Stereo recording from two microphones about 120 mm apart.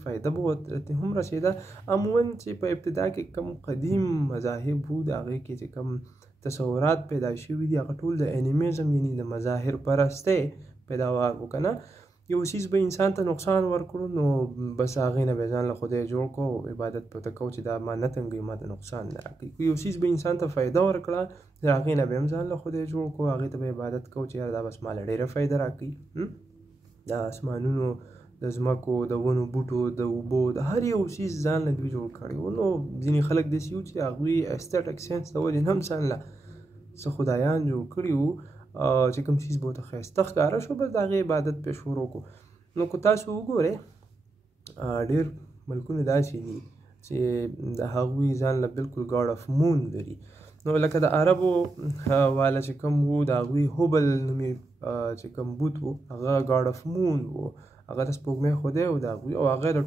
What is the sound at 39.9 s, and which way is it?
Speech, 25° left (ahead or behind).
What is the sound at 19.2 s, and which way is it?
Speech, 25° left (ahead or behind).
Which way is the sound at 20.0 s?
25° left (ahead or behind).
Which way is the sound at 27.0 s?
20° left (ahead or behind).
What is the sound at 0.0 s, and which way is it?
Speech, 20° left (ahead or behind).